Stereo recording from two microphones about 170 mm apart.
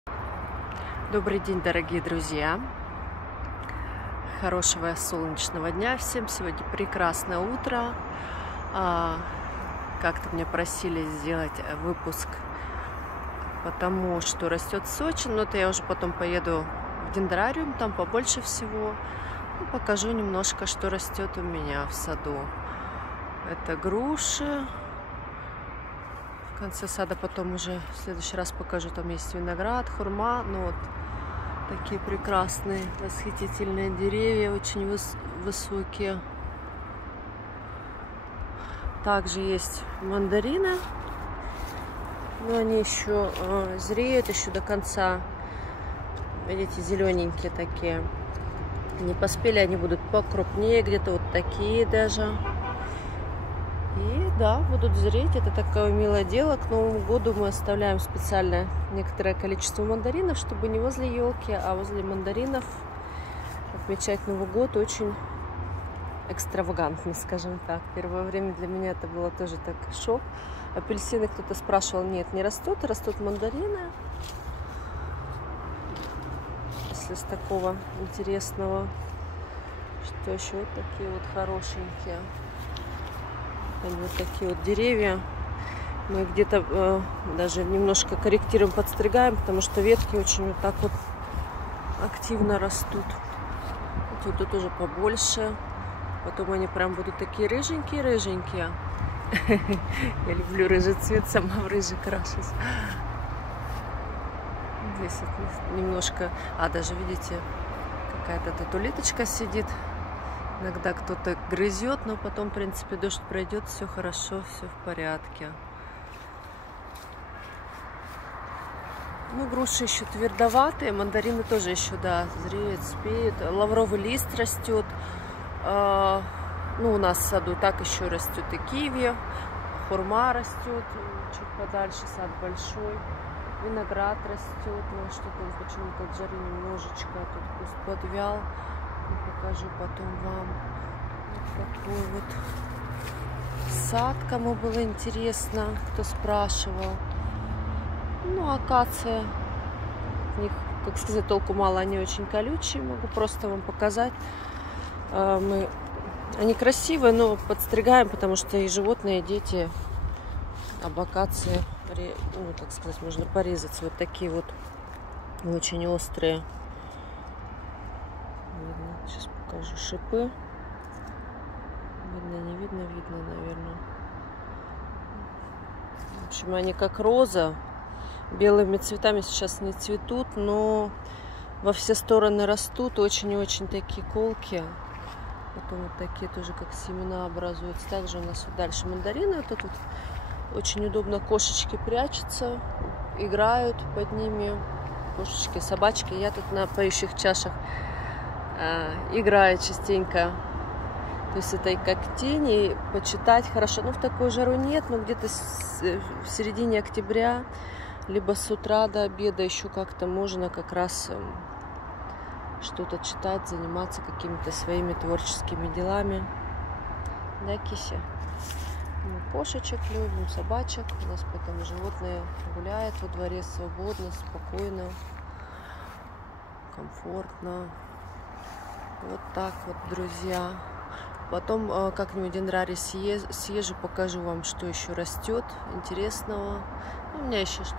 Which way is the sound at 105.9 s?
Centre (ahead or behind).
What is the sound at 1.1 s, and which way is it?
Speech, centre (ahead or behind).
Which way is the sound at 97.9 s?
5° left (ahead or behind).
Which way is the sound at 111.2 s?
5° right (ahead or behind).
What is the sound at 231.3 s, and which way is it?
Speech, 5° left (ahead or behind).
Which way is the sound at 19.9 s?
Centre (ahead or behind).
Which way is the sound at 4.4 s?
Centre (ahead or behind).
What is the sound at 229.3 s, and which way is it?
Speech, 5° left (ahead or behind).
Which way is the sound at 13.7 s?
5° left (ahead or behind).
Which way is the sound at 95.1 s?
25° right (ahead or behind).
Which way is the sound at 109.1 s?
25° right (ahead or behind).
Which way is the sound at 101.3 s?
Centre (ahead or behind).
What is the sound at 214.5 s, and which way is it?
Speech, centre (ahead or behind).